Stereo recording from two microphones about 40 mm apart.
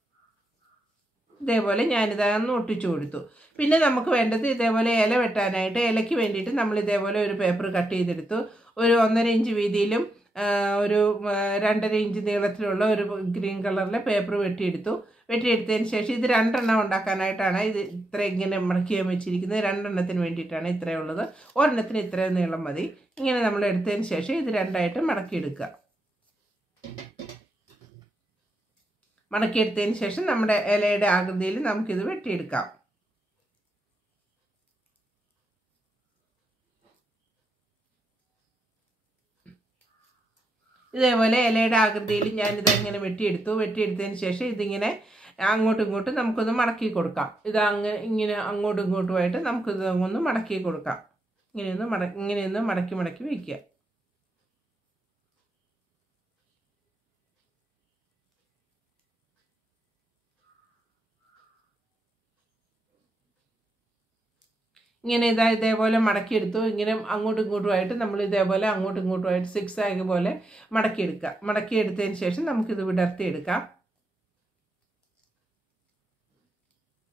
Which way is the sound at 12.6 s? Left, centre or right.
Centre.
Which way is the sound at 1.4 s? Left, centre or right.
Left.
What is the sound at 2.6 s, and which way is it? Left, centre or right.
Speech, left.